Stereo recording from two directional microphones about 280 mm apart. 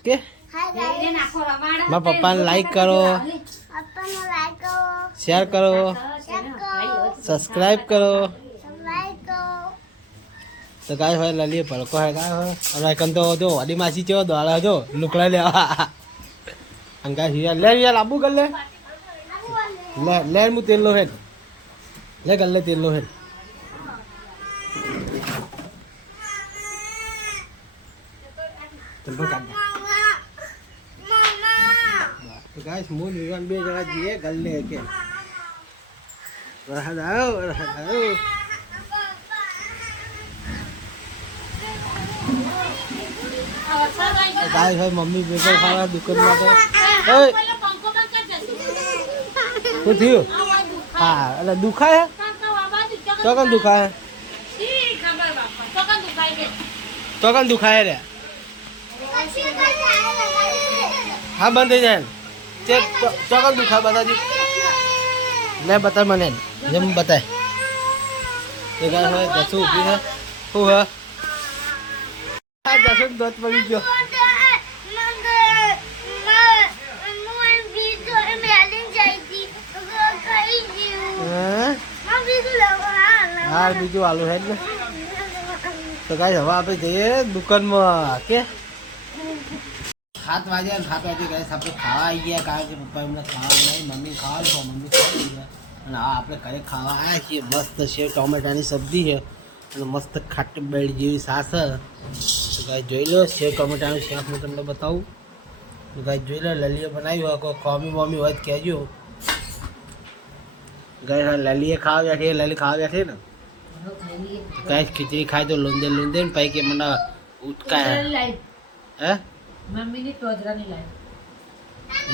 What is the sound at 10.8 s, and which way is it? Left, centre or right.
Speech, centre.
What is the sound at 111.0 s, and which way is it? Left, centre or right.
A man's voice, centre.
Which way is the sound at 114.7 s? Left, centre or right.
Centre.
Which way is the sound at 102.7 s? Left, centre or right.
Centre.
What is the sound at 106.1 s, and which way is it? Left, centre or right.
A man's voice, centre.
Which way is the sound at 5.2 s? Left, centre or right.
Centre.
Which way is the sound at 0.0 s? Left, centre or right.
Centre.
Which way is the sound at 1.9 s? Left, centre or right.
Centre.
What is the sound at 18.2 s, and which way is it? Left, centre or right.
A woman's voice, centre.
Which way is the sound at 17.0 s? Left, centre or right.
Centre.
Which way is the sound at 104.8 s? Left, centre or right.
Centre.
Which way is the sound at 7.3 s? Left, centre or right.
Centre.